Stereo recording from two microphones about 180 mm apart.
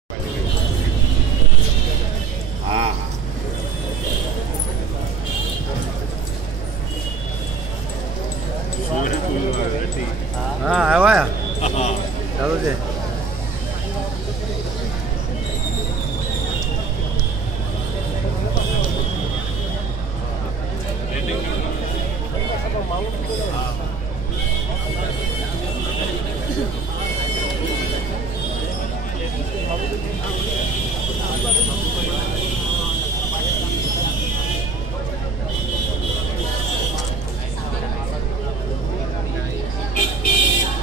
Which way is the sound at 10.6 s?
5° right (ahead or behind).